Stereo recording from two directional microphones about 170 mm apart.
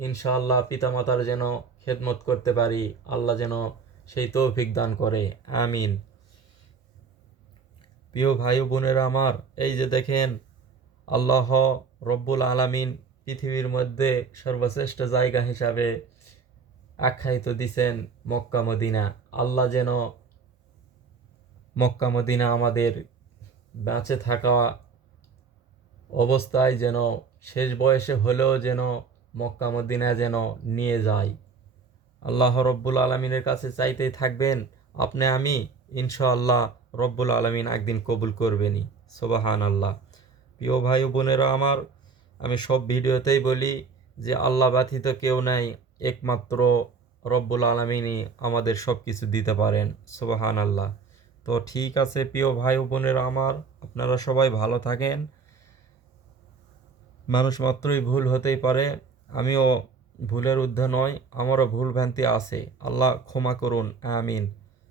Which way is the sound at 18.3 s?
15° left (ahead or behind).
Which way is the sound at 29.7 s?
15° left (ahead or behind).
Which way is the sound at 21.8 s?
15° left (ahead or behind).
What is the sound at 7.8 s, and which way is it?
Speech, 25° left (ahead or behind).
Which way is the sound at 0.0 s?
20° left (ahead or behind).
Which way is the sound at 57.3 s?
25° left (ahead or behind).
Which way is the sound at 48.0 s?
20° left (ahead or behind).